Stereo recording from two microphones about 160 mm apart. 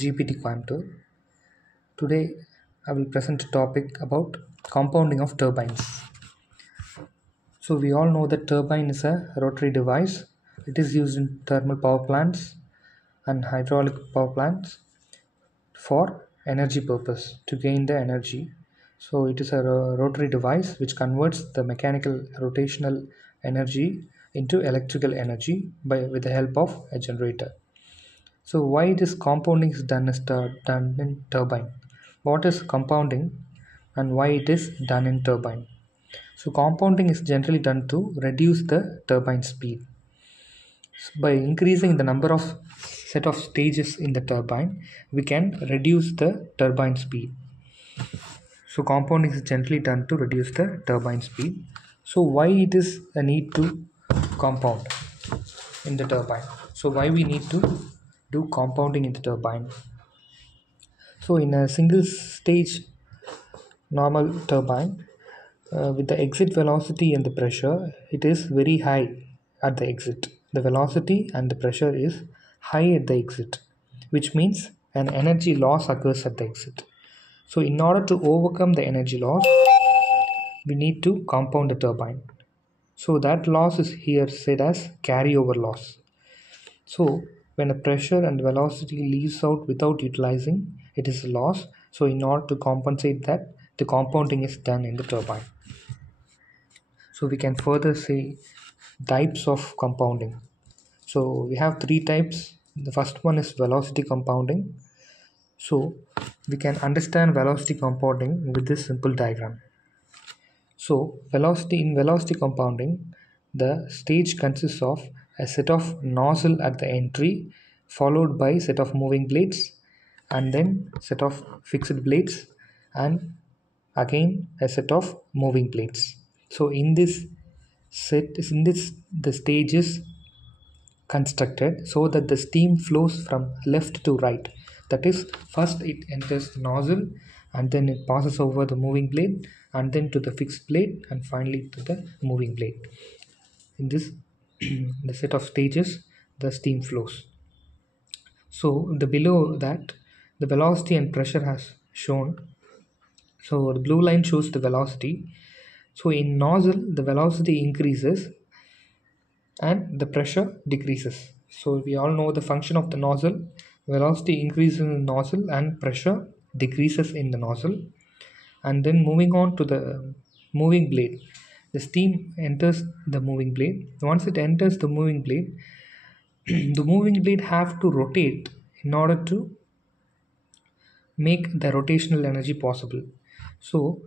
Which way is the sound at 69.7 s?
15° left (ahead or behind).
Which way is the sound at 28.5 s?
15° left (ahead or behind).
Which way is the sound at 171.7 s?
45° left (ahead or behind).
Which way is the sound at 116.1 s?
15° left (ahead or behind).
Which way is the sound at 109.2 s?
15° left (ahead or behind).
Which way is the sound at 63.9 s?
15° left (ahead or behind).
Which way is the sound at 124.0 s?
20° left (ahead or behind).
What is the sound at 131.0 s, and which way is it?
Speech, 20° left (ahead or behind).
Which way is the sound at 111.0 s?
15° left (ahead or behind).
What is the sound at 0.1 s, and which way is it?
Speech, 15° left (ahead or behind).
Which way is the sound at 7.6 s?
10° left (ahead or behind).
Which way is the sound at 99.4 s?
15° left (ahead or behind).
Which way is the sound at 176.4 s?
5° left (ahead or behind).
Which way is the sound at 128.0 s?
20° left (ahead or behind).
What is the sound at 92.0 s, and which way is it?
Speech, 15° left (ahead or behind).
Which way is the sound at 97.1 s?
10° left (ahead or behind).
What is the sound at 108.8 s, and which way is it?
Speech, 30° left (ahead or behind).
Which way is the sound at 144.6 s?
10° left (ahead or behind).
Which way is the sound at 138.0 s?
15° left (ahead or behind).